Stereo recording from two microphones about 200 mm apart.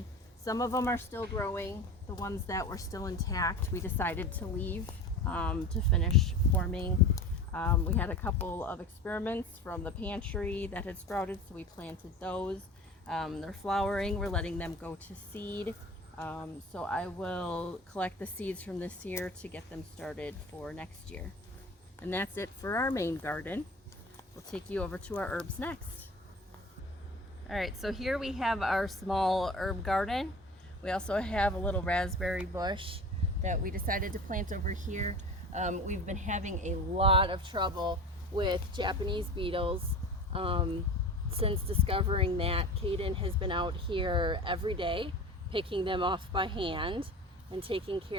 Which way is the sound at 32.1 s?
5° right (ahead or behind).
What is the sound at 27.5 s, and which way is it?
Speech, centre (ahead or behind).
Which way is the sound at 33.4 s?
40° right (ahead or behind).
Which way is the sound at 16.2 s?
5° left (ahead or behind).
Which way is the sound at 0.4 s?
15° left (ahead or behind).